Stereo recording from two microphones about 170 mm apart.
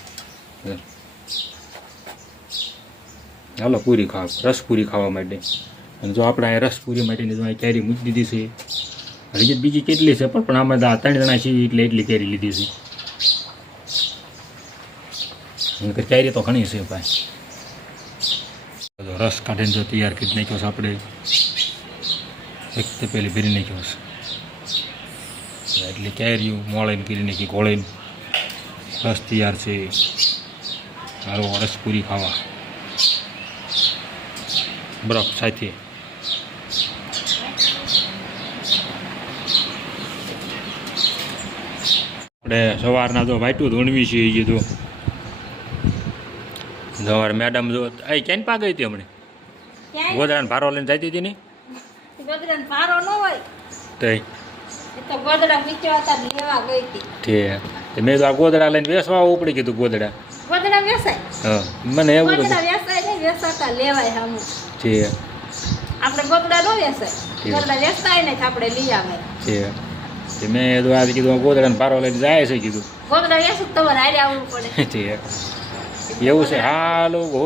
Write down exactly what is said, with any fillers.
હાલો પૂરી ખાવા, રસપૂરી ખાવા માટે. અને જો આપણે અહીંયા રસપૂરી માટેની જો અહીં કેરી મૂકી દીધી છે. હજી બીજી કેટલી છે પણ આમાં ત્રણ જણા છીએ એટલે એટલી કેરી લીધી છે. કેરી તો ઘણી છે ભાઈ. રસ કાઢીને જો તૈયાર કરી નાખ્યો છે આપણે, એક તે પહેલી ભરી નાખ્યો છે. એટલે કેરીઓ મોળીને કરી નાખી, ગોળીને રસ તૈયાર છે. હાલો રસપૂરી ખાવા બરફ સાથે. આપણે સવારના જો વાટું ધૂણવી છે એ તો સવારે મેડમ જો અહીં ક્યાં પા ગઈ હતી હમણાં? ગોદરાને ભારો લઈને જતી હતી ને? ગોદરાને ભારો ન હોય તો ગોદડા મીચવાતા લેવા ગઈ હતી. ઠીક, મેં તો આ ગોદડા લઈને વેસવા ઉપડી કીધું. ગોદડા ગોદડા વેસાય? હા, મને એવું ગોદડા વેસાય ને વેસાતા લેવાય હમ. ઠીક, આપણે ગોદડા નો વેસાય, ગોદડા વેસાય ને આપણે લઈ આવે. ઠીક, મેં તો આજે કીધું ગોદડાને ભારો લઈને જાય છે કીધું. ગોદડા વેસું તમારે હારે આવવું પડે. ઠીક, એવું છે. હાલો.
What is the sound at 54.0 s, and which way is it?
Speech, centre (ahead or behind).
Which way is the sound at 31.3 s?
10° right (ahead or behind).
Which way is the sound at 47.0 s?
5° left (ahead or behind).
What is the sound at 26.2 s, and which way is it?
A man's voice, 5° right (ahead or behind).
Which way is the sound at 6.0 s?
25° left (ahead or behind).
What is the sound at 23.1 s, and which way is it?
Speech, 10° right (ahead or behind).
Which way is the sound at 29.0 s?
10° right (ahead or behind).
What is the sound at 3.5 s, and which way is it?
Speech, 5° left (ahead or behind).